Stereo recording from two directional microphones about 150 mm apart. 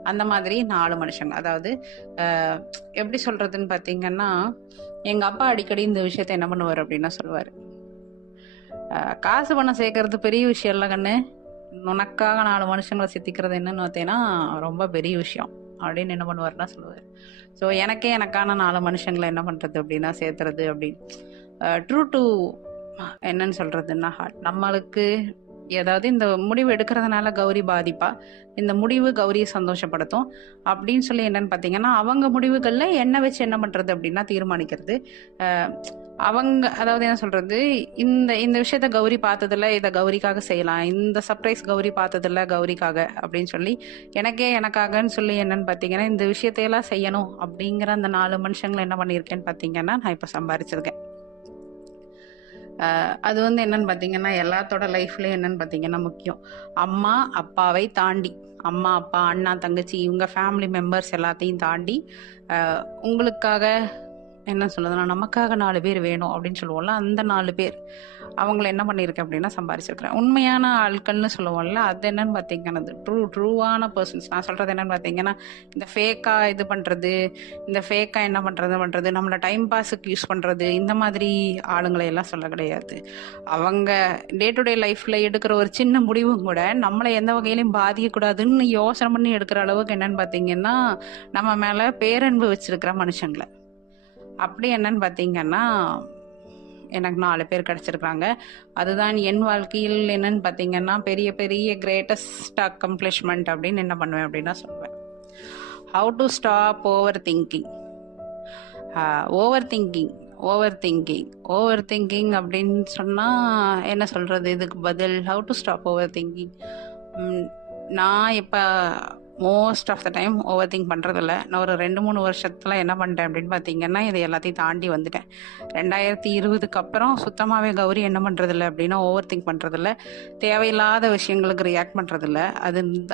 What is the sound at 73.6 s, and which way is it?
Speech, 90° right.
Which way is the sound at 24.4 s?
90° right.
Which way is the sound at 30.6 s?
85° right.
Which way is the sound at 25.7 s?
75° right (ahead or behind).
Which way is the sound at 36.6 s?
75° right (ahead or behind).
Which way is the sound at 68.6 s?
90° right.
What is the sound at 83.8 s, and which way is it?
Speech, 90° right.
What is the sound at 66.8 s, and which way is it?
Speech, 85° right.